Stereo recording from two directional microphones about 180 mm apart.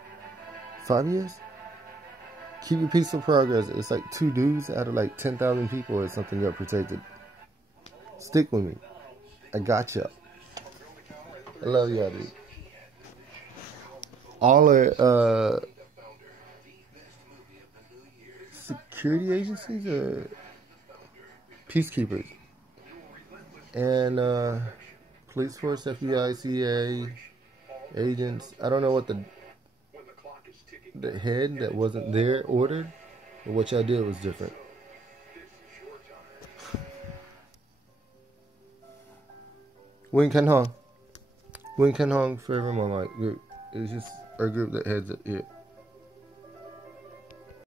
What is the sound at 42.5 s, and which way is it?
Speech, 40° right (ahead or behind).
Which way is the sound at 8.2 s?
15° right (ahead or behind).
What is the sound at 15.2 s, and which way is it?
Speech, 5° right (ahead or behind).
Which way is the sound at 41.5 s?
10° right (ahead or behind).